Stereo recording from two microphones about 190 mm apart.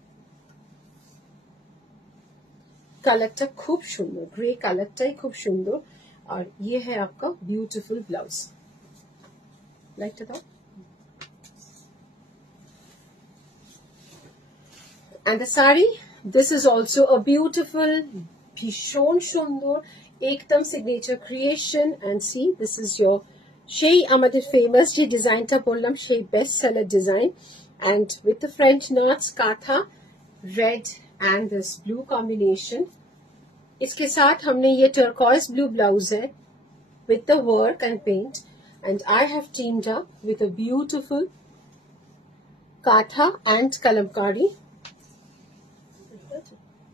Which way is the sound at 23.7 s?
25° left (ahead or behind).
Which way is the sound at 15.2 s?
25° left (ahead or behind).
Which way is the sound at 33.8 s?
25° left (ahead or behind).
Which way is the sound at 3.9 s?
15° left (ahead or behind).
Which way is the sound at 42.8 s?
25° left (ahead or behind).